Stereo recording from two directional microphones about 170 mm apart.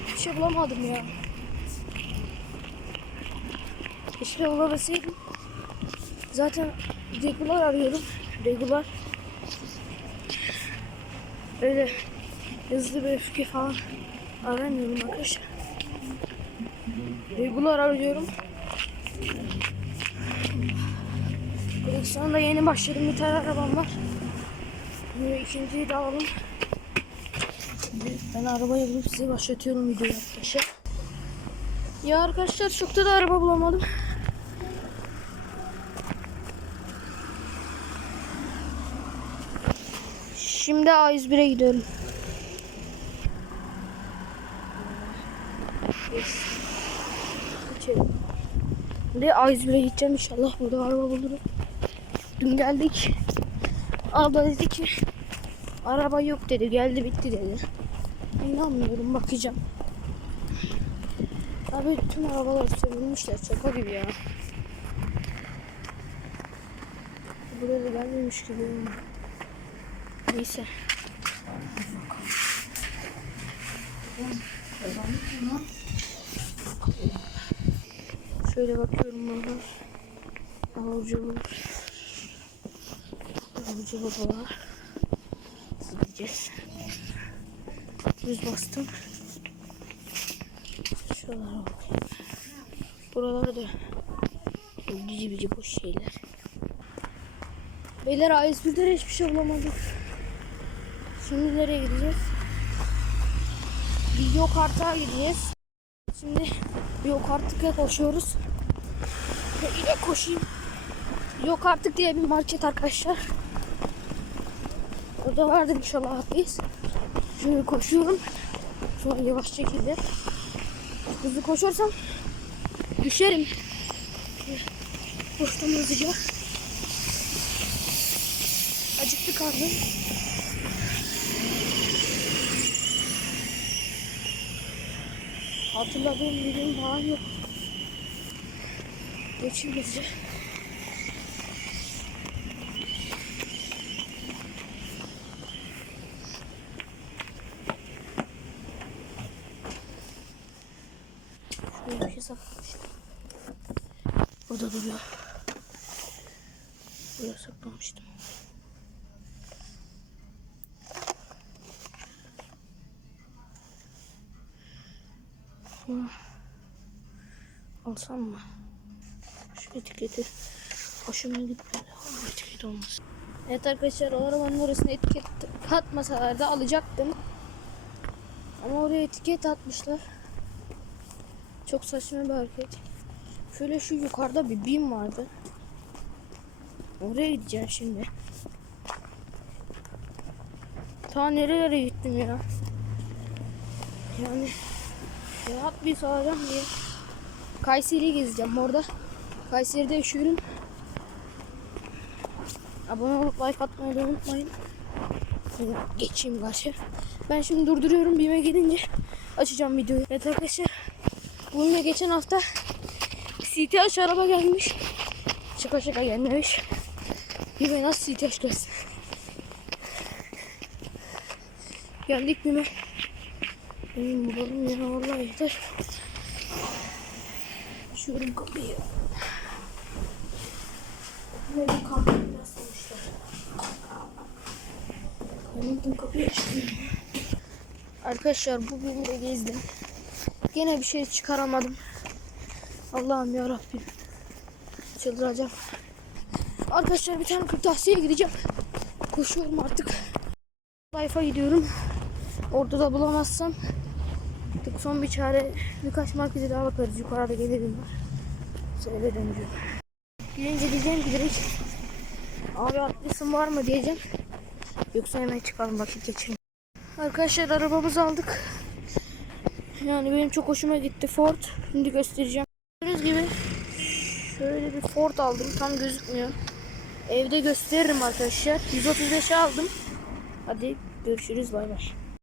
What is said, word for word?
Bir şey bulamadım ya. Keşke bulabilseydim. Zaten regular arıyorum. Regular. Öyle hızlı bir öfke falan aramıyorum arkadaşlar. Regular arıyorum. Direksiyonda yeni başladım. Bir tane arabam var. Şimdi ikinciyi de alalım. Ben arabayı bulup size başlatıyorum videoyu arkadaşlar. Ya arkadaşlar çok da, da araba bulamadım. Şimdi A yüz bire gidiyorum. Şimdi A yüz bire gideceğim inşallah. Burada araba bulurum. Dün geldik. Abla dedi ki araba yok dedi. Geldi bitti dedi. İnanmıyorum, bakacağım. Abi tüm arabalar sömürmüşler. Şaka gibi ya. Buraya da gelmemiş gibi. Neyse. Şöyle bakıyorum burada. Avucu Avucu babalar. Gideceğiz. Düz bastım. Şuralara bakayım. Buralarda bici bici boş şeyler. Beyler A yüz bir'de hiçbir şey bulamadık. Şimdi nereye gideceğiz? Video kart'a gideceğiz. Şimdi yok artık'a koşuyoruz. Yine koşayım. Yok artık diye bir market arkadaşlar. Orada vardır inşallah haklıyız. Şöyle koşuyorum. Şu an yavaş şekilde. Hızlı koşarsam düşerim. Koştum hızlıca. Acıktı karnım. Hatırladığım bir gün falan yok. Geçeyim hızlıca. Şuraya bir şey saklamışım. Burada duruyor. Buraya saklamıştım. Alsam mı? Şu etiketi hoşuma gitmedi. O etiket olmaz. Evet arkadaşlar, o arabanın orasına etiket katmasalar da alacaktım. Ama oraya etiket atmışlar. Çok saçma bir hareket. Şöyle şu yukarıda bir BİM vardı. Oraya gideceğim şimdi. Ta nerelere gittim ya. Yani rahat bir sağlayacağım diye Kayseri'yi gezeceğim orada. Kayseri'de yaşıyorum. Abone olup like atmayı da unutmayın. Şimdi geçeyim karşı. Ben şimdi durduruyorum. BİM'e gidince açacağım videoyu. Evet arkadaşlar, BİM'e geçen hafta C T H araba gelmiş. Şaka şaka gelmemiş. BİM'e nasıl C T H gelsin? Geldik BİM'e. Benim bulalım ya, vallahi yeter. Açıyorum kapıyı. Böyle bir kapıyı biraz sonuçta. Kaynatım kapıyı açtım. Arkadaşlar bu BİM'de gezdim. Gene bir şey çıkaramadım. Allah'ım ya Rabbim. Çıldıracağım. Arkadaşlar bir tane kırtasiyeye gideceğim. Koşuyorum artık. Life'a gidiyorum. Orada da bulamazsam artık son bir çare, birkaç markete daha bakarız. Yukarıda gelirim var. Sonra döneceğim. Gidince diyeceğim ki direkt abi adresim var mı diyeceğim. Yoksa hemen çıkalım, vakit geçirelim. Arkadaşlar arabamızı aldık. Yani benim çok hoşuma gitti Ford. Şimdi göstereceğim. Gördüğünüz gibi şöyle bir Ford aldım. Tam gözükmüyor. Evde gösteririm arkadaşlar. yüz otuz beşe aldım. Hadi görüşürüz, bay bay.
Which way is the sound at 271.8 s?
50° right (ahead or behind).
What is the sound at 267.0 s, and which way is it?
Speech, 20° right (ahead or behind).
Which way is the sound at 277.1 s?
20° left (ahead or behind).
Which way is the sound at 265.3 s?
10° left (ahead or behind).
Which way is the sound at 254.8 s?
10° left (ahead or behind).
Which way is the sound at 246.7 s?
50° left (ahead or behind).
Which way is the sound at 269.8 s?
40° right (ahead or behind).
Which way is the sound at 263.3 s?
10° left (ahead or behind).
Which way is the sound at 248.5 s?
15° left (ahead or behind).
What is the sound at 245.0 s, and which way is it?
Speech, 20° left (ahead or behind).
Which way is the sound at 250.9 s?
10° left (ahead or behind).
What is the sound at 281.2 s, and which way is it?
Speech, 30° left (ahead or behind).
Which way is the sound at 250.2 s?
15° left (ahead or behind).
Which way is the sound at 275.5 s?
20° left (ahead or behind).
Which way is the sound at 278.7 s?
90° left.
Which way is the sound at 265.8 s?
20° left (ahead or behind).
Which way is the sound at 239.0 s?
10° left (ahead or behind).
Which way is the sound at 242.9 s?
10° left (ahead or behind).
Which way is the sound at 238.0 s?
5° right (ahead or behind).